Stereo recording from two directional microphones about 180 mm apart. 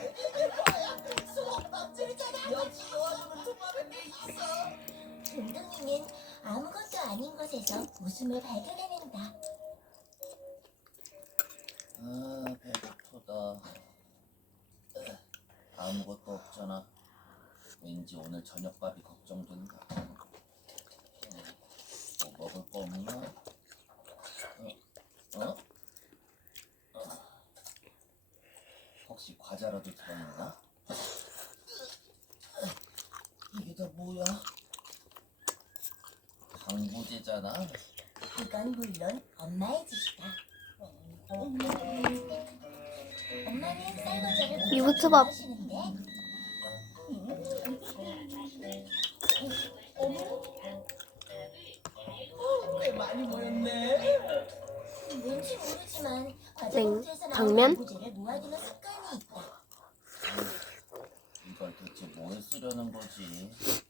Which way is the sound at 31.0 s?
15° right (ahead or behind).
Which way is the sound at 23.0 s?
15° right (ahead or behind).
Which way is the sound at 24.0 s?
15° right (ahead or behind).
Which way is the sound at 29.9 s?
15° right (ahead or behind).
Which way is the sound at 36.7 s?
25° right (ahead or behind).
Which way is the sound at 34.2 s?
15° right (ahead or behind).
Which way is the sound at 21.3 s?
20° right (ahead or behind).